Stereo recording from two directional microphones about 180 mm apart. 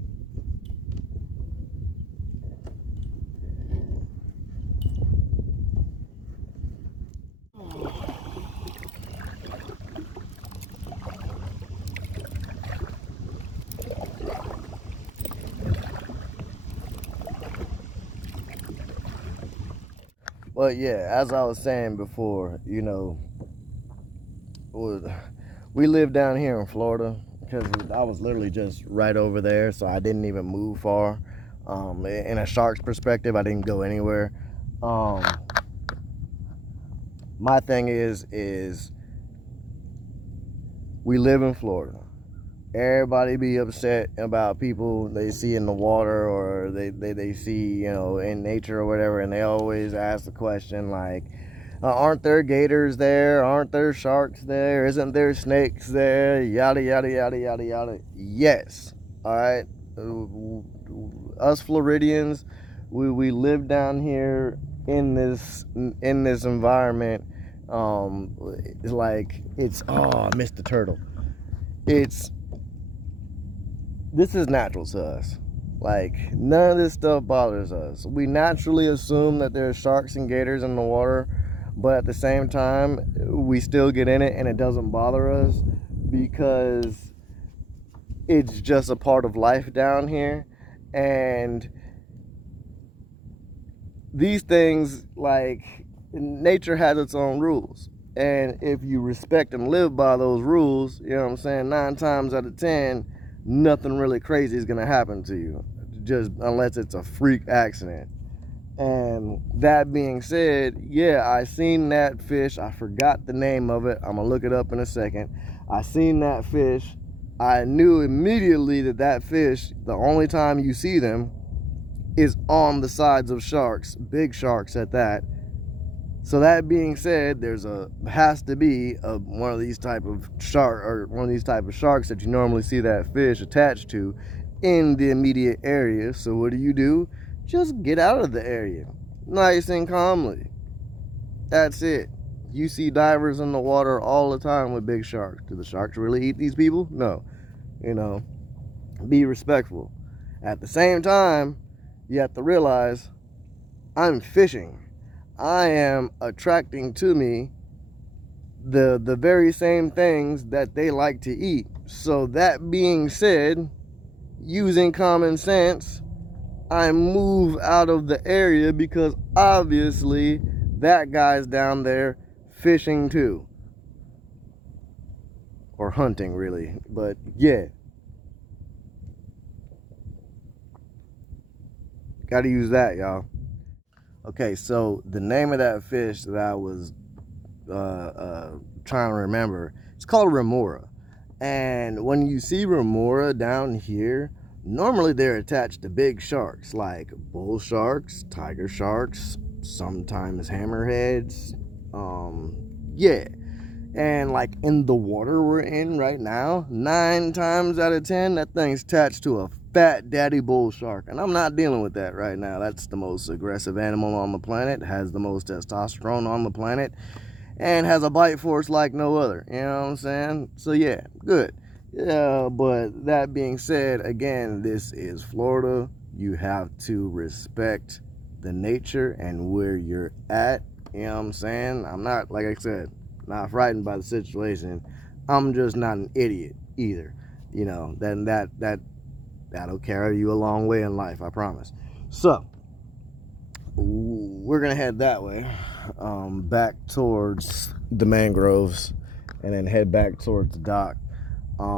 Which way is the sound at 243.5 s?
Centre (ahead or behind).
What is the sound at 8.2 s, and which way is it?
Boat, 40° right (ahead or behind).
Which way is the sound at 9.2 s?
80° right.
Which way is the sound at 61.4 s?
5° left (ahead or behind).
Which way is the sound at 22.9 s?
Centre (ahead or behind).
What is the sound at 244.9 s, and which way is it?
Speech, 30° left (ahead or behind).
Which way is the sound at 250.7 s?
5° left (ahead or behind).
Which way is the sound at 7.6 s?
35° right (ahead or behind).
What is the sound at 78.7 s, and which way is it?
Speech, 25° right (ahead or behind).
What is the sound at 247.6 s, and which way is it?
Speech, 60° left (ahead or behind).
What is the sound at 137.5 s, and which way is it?
Speech, centre (ahead or behind).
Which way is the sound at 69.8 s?
90° right.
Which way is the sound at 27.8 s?
50° right (ahead or behind).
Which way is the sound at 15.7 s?
80° right.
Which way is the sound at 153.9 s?
5° left (ahead or behind).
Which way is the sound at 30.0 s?
20° right (ahead or behind).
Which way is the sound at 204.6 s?
30° right (ahead or behind).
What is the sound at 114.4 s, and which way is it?
Speech, centre (ahead or behind).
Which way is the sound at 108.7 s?
25° right (ahead or behind).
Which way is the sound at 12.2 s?
80° right.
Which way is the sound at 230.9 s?
10° right (ahead or behind).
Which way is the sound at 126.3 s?
5° right (ahead or behind).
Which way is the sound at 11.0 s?
5° left (ahead or behind).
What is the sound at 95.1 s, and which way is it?
Speech, 10° left (ahead or behind).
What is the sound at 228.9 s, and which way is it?
Speech, 10° right (ahead or behind).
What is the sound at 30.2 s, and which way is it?
Speech, centre (ahead or behind).